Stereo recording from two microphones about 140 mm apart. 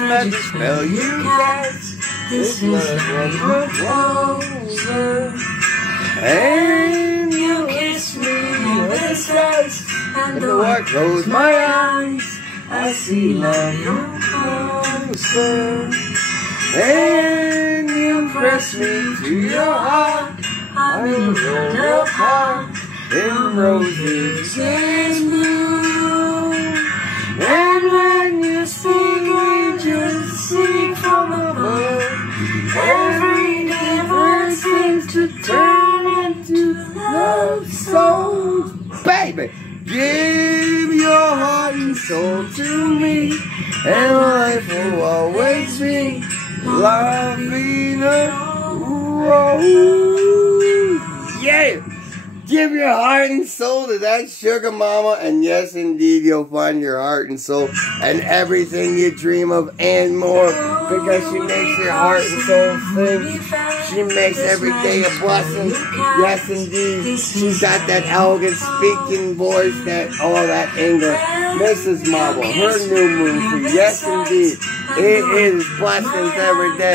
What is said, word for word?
Let me smell you right. This is from closer. And you kiss me in the sights. And though I close my eyes, I see love closer. And you press me to your heart. I'm in a world apart. In roses and blue. And when you speak, we just see from above. Every word seems to turn into love songs. Baby, give your heart and soul to me, and life will always be La Vida. Yeah! Give your heart and soul to that sugar mama, and yes, indeed, you'll find your heart and soul and everything you dream of and more, because she makes your heart and soul sing. She makes every day a blessing. Yes, indeed, she's got that elegant speaking voice, that all that English. Missus Marvel, her new movie. Yes, indeed, it is blessings every day.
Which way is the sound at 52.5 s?
10° right (ahead or behind).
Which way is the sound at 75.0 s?
15° right (ahead or behind).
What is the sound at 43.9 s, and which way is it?
Speech, 10° right (ahead or behind).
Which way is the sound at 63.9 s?
15° right (ahead or behind).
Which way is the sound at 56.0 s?
15° right (ahead or behind).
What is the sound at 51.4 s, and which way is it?
Speech, 10° right (ahead or behind).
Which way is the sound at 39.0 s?
10° right (ahead or behind).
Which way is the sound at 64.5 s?
25° right (ahead or behind).